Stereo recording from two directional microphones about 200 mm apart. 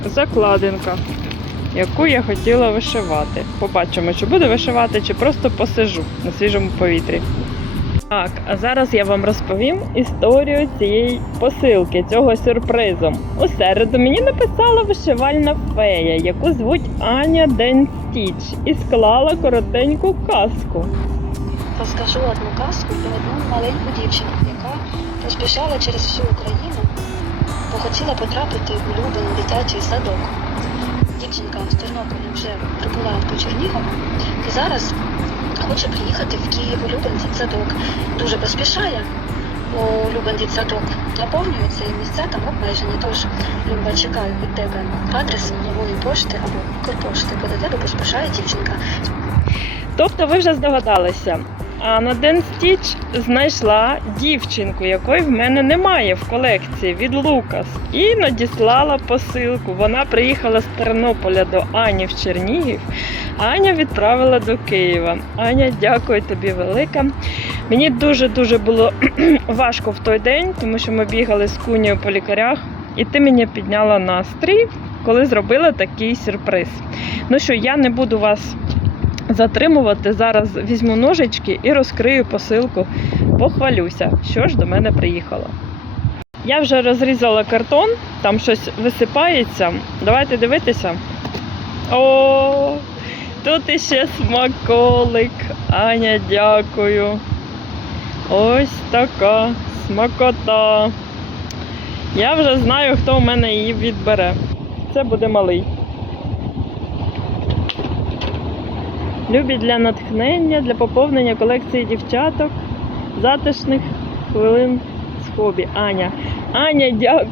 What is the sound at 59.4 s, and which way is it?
Speech, 10° left (ahead or behind).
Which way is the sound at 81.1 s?
55° left (ahead or behind).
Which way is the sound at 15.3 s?
15° left (ahead or behind).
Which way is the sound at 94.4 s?
10° left (ahead or behind).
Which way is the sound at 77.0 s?
50° left (ahead or behind).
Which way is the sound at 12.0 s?
10° left (ahead or behind).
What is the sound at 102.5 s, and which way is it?
Speech, 10° left (ahead or behind).